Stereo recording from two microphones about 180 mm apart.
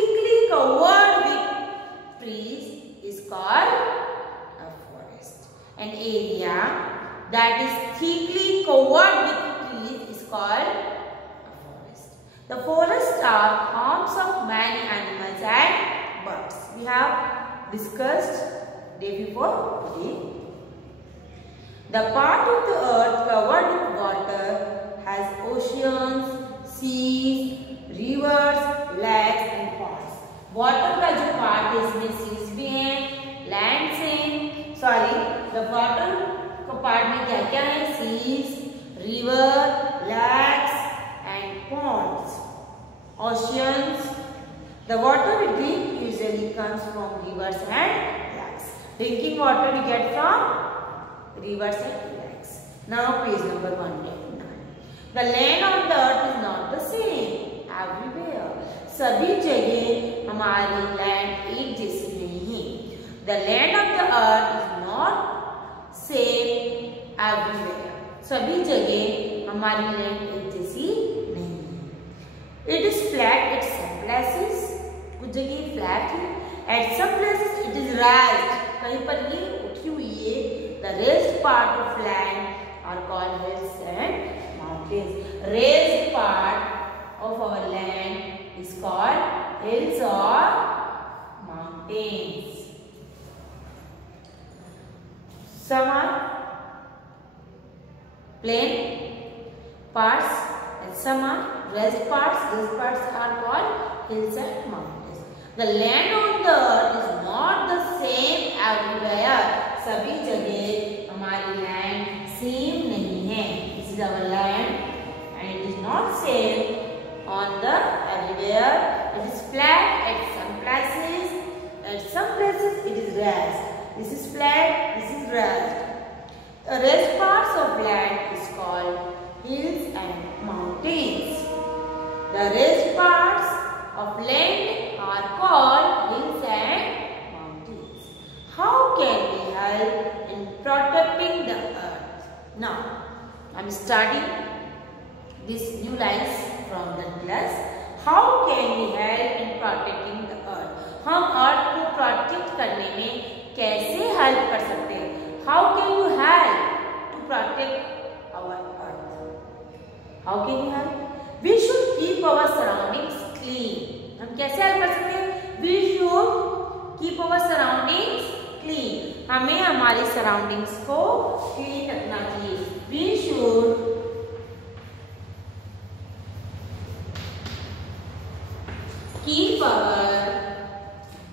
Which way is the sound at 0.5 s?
20° left (ahead or behind).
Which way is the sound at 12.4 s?
15° left (ahead or behind).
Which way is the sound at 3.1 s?
20° left (ahead or behind).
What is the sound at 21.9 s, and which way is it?
A woman's voice, 15° left (ahead or behind).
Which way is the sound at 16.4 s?
20° left (ahead or behind).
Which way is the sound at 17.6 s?
15° left (ahead or behind).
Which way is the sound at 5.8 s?
20° left (ahead or behind).